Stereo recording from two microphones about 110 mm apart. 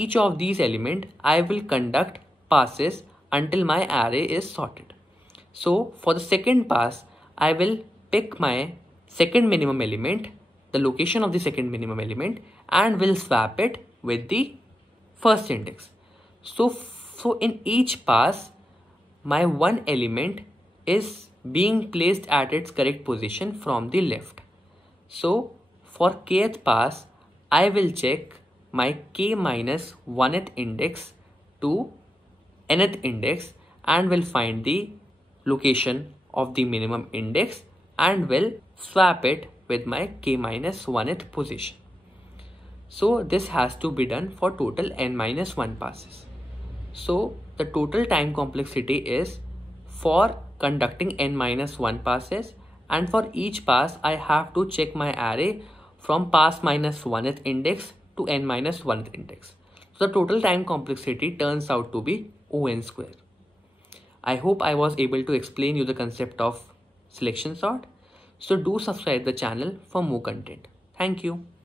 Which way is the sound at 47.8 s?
10° right (ahead or behind).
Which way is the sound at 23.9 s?
10° right (ahead or behind).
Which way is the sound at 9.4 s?
15° right (ahead or behind).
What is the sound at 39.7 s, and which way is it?
Speech, 10° right (ahead or behind).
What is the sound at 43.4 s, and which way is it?
Speech, 5° right (ahead or behind).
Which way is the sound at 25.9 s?
10° right (ahead or behind).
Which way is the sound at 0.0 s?
10° right (ahead or behind).